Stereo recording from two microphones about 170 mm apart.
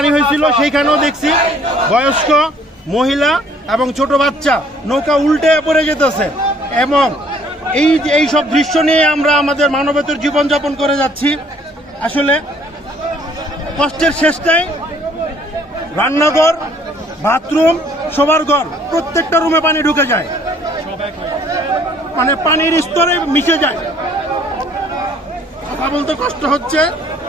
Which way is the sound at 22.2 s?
15° left (ahead or behind).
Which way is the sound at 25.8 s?
10° left (ahead or behind).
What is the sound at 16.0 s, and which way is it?
A man's voice, 15° left (ahead or behind).